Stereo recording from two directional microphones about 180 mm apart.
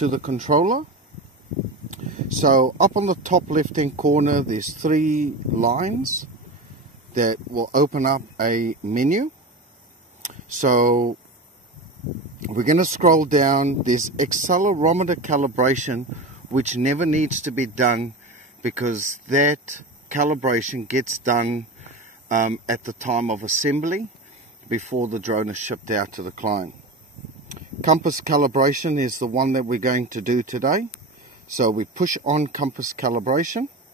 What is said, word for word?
to the controller. So up on the top left hand corner there's three lines that will open up a menu. So we're going to scroll down. There's accelerometer calibration, which never needs to be done because that calibration gets done um, at the time of assembly before the drone is shipped out to the client. Compass calibration is the one that we're going to do today. So we push on compass calibration.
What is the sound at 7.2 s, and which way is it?
Speech, 50° right (ahead or behind).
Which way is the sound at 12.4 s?
45° right (ahead or behind).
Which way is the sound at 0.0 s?
40° right (ahead or behind).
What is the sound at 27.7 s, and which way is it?
Speech, 45° right (ahead or behind).